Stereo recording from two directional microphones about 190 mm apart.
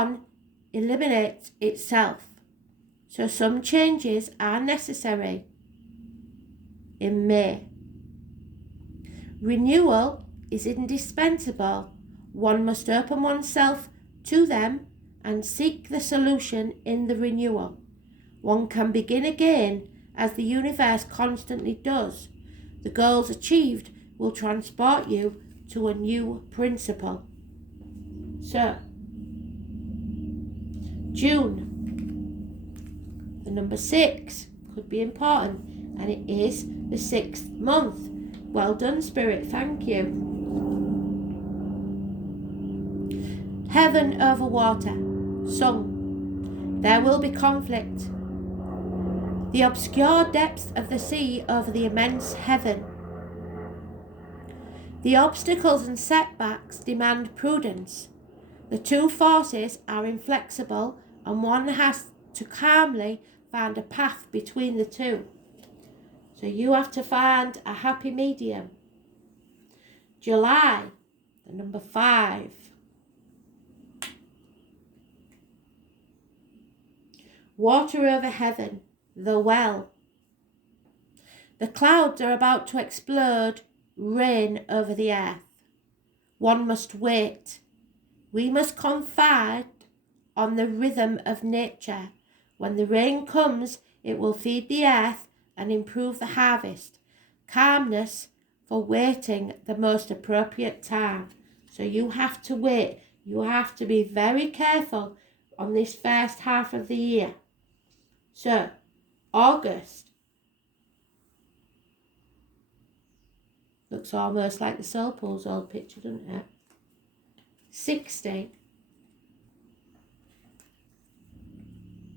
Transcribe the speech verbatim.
eliminates itself, so some changes are necessary in May. Renewal is indispensable. One must open oneself to them and seek the solution in the renewal. One can begin again, as the universe constantly does. The goals achieved will transport you to a new principle. So, June, the number six could be important, and it is the sixth month. Well done, Spirit, thank you. Heaven over water, sung. There will be conflict. The obscure depths of the sea over the immense heaven. The obstacles and setbacks demand prudence. The two forces are inflexible, and one has to calmly find a path between the two. So you have to find a happy medium. July, the number five. Water over heaven, the well. The clouds are about to explode, rain over the earth. One must wait. We must confide on the rhythm of nature. When the rain comes, it will feed the earth and improve the harvest. Calmness for waiting the most appropriate time. So you have to wait. You have to be very careful on this first half of the year. So, August. Looks almost like the Soul Pools old picture, doesn't it? sixty.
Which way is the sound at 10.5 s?
45° right (ahead or behind).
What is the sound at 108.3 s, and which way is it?
Speech, 35° right (ahead or behind).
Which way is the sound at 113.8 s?
35° right (ahead or behind).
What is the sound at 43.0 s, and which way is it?
A woman's voice, 40° right (ahead or behind).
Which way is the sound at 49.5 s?
40° right (ahead or behind).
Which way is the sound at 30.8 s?
35° right (ahead or behind).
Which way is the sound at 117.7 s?
40° right (ahead or behind).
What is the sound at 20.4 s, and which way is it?
A woman's voice, 45° right (ahead or behind).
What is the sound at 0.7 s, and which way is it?
A woman's voice, 45° right (ahead or behind).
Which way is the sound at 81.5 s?
45° right (ahead or behind).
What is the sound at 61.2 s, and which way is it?
A woman's voice, 40° right (ahead or behind).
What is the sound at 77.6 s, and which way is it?
Speech, 40° right (ahead or behind).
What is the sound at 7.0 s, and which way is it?
A woman's voice, 45° right (ahead or behind).